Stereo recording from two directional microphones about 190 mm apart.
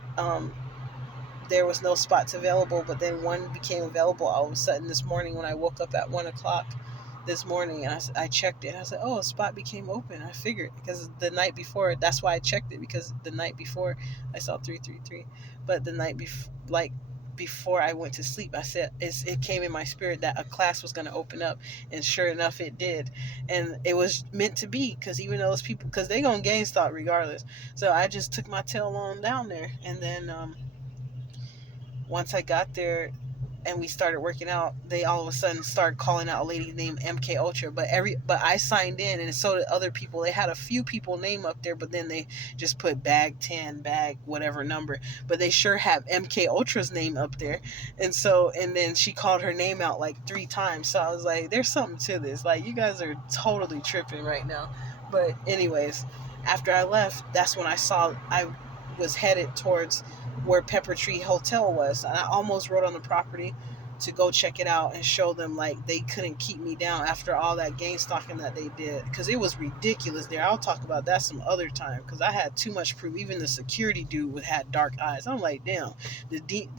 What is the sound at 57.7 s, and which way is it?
Speech, 10° right (ahead or behind).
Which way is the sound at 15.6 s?
10° right (ahead or behind).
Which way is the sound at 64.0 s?
10° right (ahead or behind).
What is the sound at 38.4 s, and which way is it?
Speech, 10° right (ahead or behind).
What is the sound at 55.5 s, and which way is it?
Speech, 15° right (ahead or behind).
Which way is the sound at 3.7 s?
10° right (ahead or behind).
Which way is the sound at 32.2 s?
10° right (ahead or behind).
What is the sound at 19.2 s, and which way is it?
Speech, 10° right (ahead or behind).